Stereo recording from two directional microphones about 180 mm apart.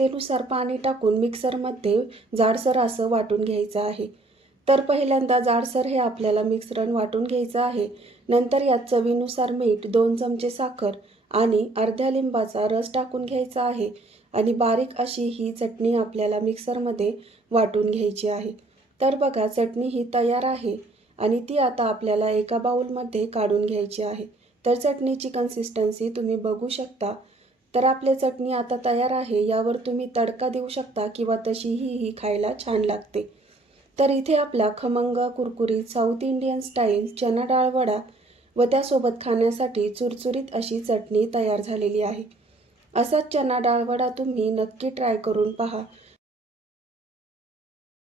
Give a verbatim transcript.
नुसार पाणी टाकून मिक्सरमध्ये जाडसर असं वाटून घ्यायचं आहे। तर पहिल्यांदा जाडसर हे आपल्याला मिश्रण वाटून घ्यायचं आहे। नंतर यात चवीनुसार मीठ, दोन चमचे साखर आणि अर्ध्या लिंबाचा रस टाकून घ्यायचा आहे आणि बारीक अशी ही चटणी आपल्याला मिक्सरमध्ये वाटून घ्यायची आहे। तर बघा चटणी ही तयार आहे आणि ती आता आपल्याला एका बाउलमध्ये काढून घ्यायची आहे। तर चटणीची कन्सिस्टन्सी तुम्ही बघू शकता। तर आपली चटणी आता तयार आहे। यावर तुम्ही तडका देऊ शकता किंवा तशीही ही खायला छान लागते। तर इथे आपला खमंग कुरकुरीत साऊथ इंडियन स्टाईल चना डाळ वडा व त्यासोबत खाण्यासाठी चुरचुरीत अशी चटणी तयार झालेली आहे। असाच चना डाळ वडा तुम्ही नक्की ट्राय करून पहा।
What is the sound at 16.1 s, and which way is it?
Speech, 35° right (ahead or behind).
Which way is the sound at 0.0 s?
35° right (ahead or behind).